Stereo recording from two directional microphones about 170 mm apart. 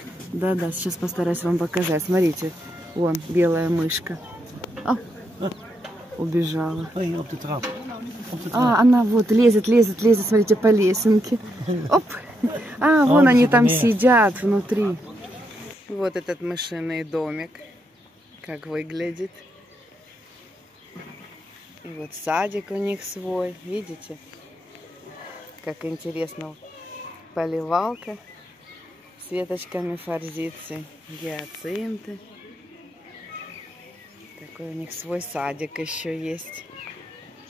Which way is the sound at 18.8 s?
5° right (ahead or behind).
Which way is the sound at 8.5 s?
20° right (ahead or behind).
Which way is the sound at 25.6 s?
5° right (ahead or behind).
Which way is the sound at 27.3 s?
5° right (ahead or behind).